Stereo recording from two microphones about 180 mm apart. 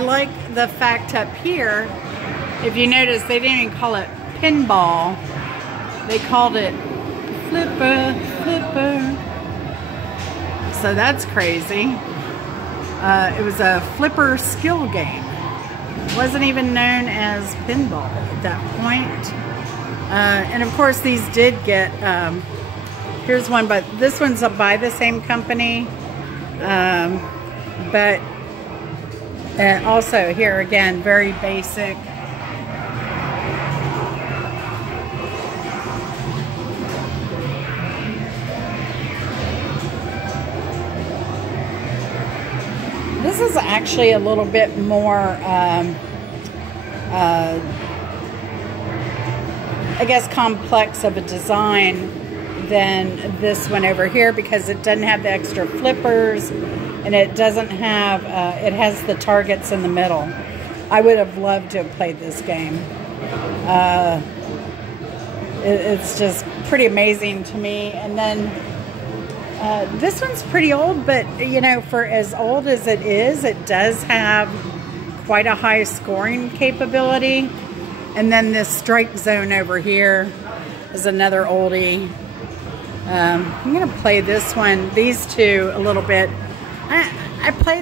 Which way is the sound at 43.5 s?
10° right (ahead or behind).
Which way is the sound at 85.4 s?
5° right (ahead or behind).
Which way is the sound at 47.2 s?
15° right (ahead or behind).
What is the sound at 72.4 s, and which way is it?
A woman's voice, 15° right (ahead or behind).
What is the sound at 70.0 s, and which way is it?
A woman's voice, 5° right (ahead or behind).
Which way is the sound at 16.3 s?
10° right (ahead or behind).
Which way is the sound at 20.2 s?
15° right (ahead or behind).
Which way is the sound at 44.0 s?
10° right (ahead or behind).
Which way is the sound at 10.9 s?
10° right (ahead or behind).